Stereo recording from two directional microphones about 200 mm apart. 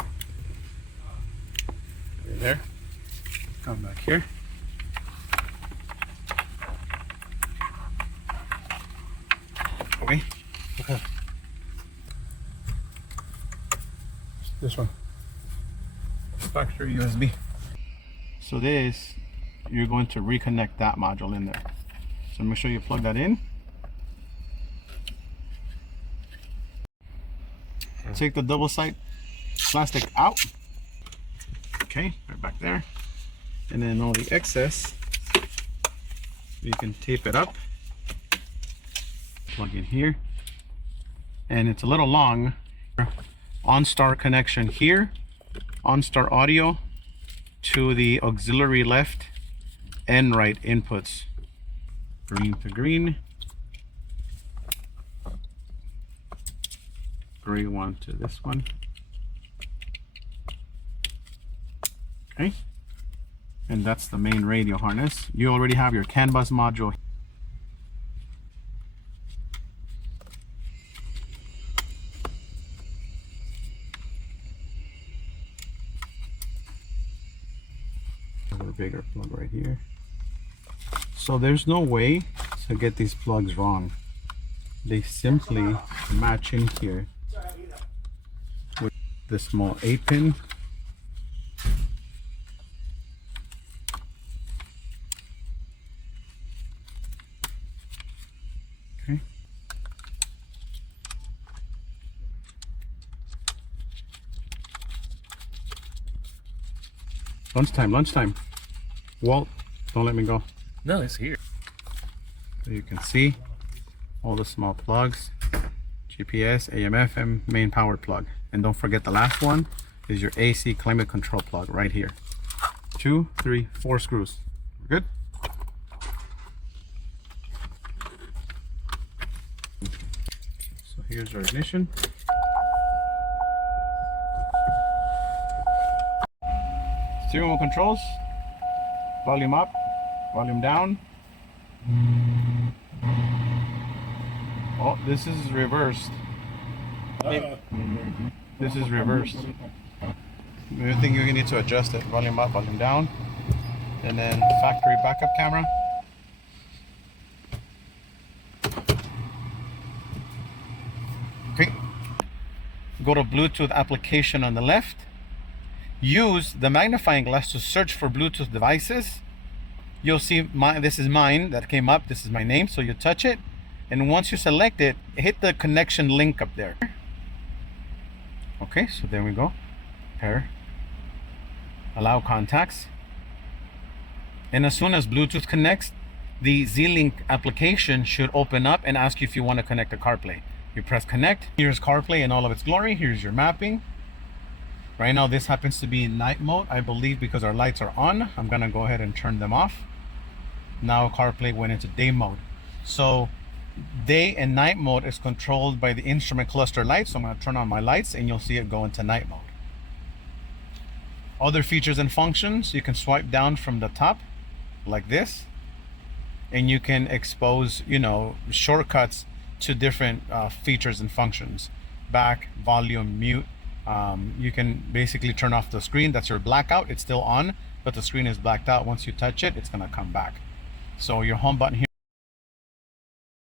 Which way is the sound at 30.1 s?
35° left (ahead or behind).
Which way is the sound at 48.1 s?
40° left (ahead or behind).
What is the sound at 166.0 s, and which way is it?
Speech, 70° left (ahead or behind).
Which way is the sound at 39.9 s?
45° left (ahead or behind).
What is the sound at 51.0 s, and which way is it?
Speech, 65° left (ahead or behind).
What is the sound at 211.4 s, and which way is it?
Speech, 65° left (ahead or behind).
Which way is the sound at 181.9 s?
60° left (ahead or behind).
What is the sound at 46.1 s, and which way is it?
Speech, 45° left (ahead or behind).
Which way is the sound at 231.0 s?
60° left (ahead or behind).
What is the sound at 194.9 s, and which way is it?
Speech, 65° left (ahead or behind).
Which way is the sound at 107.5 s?
35° left (ahead or behind).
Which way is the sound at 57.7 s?
35° left (ahead or behind).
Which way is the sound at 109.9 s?
35° left (ahead or behind).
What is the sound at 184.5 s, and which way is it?
Speech, 60° left (ahead or behind).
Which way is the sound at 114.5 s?
55° left (ahead or behind).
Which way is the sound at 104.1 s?
Centre (ahead or behind).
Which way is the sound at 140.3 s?
50° left (ahead or behind).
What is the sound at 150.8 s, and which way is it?
Speech, 55° left (ahead or behind).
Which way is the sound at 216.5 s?
65° left (ahead or behind).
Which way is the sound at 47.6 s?
65° left (ahead or behind).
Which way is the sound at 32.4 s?
35° left (ahead or behind).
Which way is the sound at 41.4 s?
45° left (ahead or behind).